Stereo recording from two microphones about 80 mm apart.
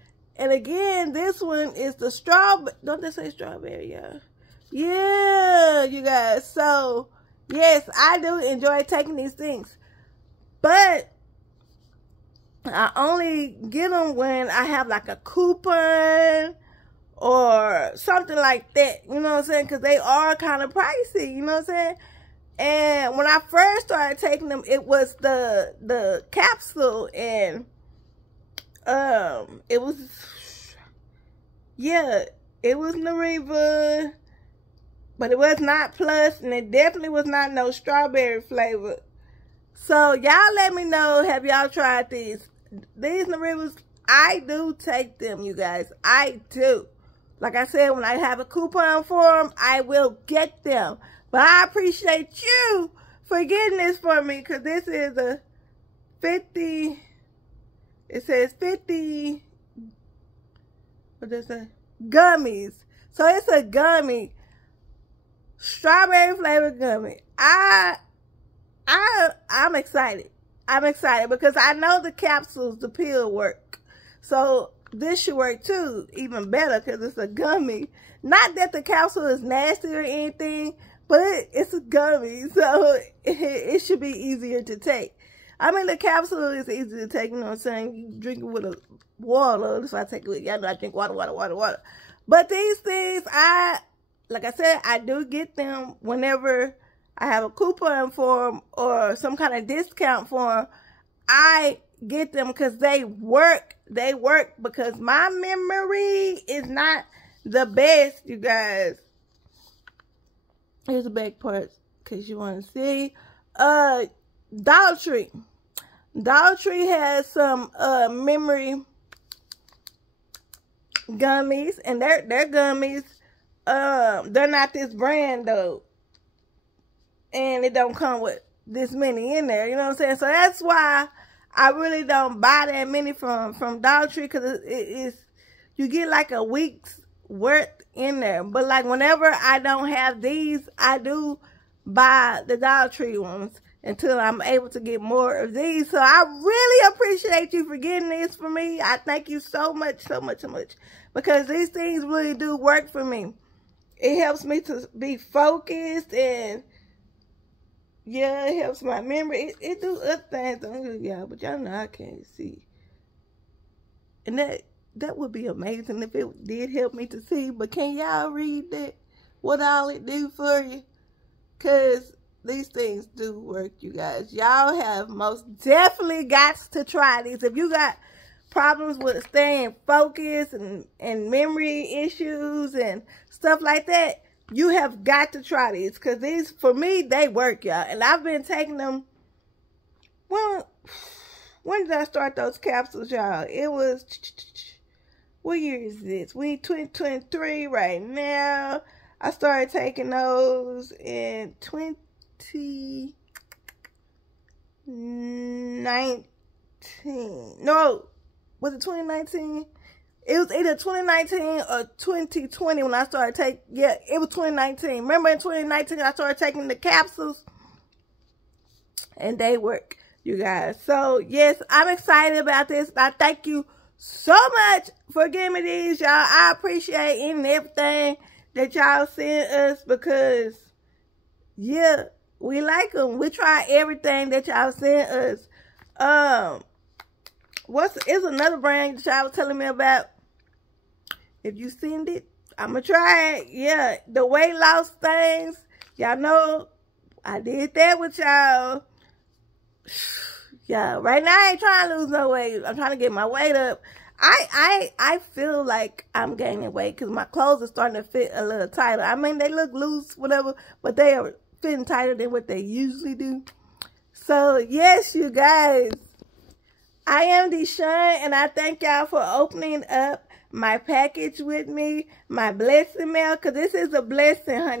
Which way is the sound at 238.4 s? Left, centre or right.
Centre.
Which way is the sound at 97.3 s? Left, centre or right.
Right.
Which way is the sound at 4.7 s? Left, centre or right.
Right.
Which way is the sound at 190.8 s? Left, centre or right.
Centre.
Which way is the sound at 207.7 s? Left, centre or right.
Centre.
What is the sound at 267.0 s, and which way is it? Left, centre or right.
Speech, right.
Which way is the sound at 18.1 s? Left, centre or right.
Right.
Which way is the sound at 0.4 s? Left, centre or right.
Right.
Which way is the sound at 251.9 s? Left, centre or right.
Right.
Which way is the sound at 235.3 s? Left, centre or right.
Right.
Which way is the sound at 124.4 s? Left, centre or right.
Right.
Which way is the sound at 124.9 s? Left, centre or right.
Centre.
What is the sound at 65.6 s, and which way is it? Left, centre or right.
A woman's voice, right.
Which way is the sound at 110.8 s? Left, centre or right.
Right.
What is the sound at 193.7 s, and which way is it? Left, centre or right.
Speech, right.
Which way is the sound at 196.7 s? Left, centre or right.
Centre.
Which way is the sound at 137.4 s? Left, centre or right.
Right.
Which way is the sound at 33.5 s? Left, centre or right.
Right.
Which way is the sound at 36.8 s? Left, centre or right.
Right.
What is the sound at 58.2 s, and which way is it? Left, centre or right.
A woman's voice, right.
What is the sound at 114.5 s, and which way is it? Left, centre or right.
Speech, right.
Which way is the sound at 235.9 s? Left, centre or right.
Centre.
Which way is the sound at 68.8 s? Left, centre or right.
Right.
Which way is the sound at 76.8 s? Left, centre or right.
Right.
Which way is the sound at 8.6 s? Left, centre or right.
Right.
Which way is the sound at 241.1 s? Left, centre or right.
Centre.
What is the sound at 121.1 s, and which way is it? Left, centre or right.
A woman's voice, right.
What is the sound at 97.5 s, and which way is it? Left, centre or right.
A woman's voice, centre.